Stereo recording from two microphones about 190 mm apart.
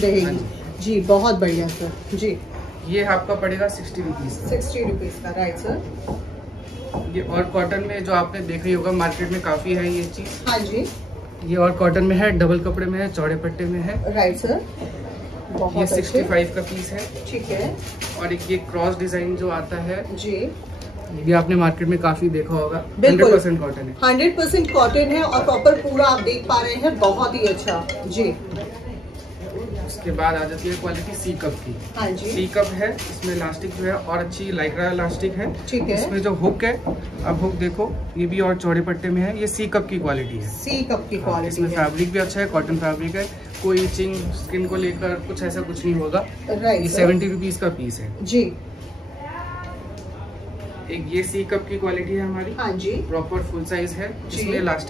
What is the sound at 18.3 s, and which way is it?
Speech, centre (ahead or behind).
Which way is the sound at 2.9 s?
Centre (ahead or behind).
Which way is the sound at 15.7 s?
Centre (ahead or behind).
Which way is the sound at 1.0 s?
25° left (ahead or behind).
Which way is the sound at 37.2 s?
Centre (ahead or behind).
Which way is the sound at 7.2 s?
Centre (ahead or behind).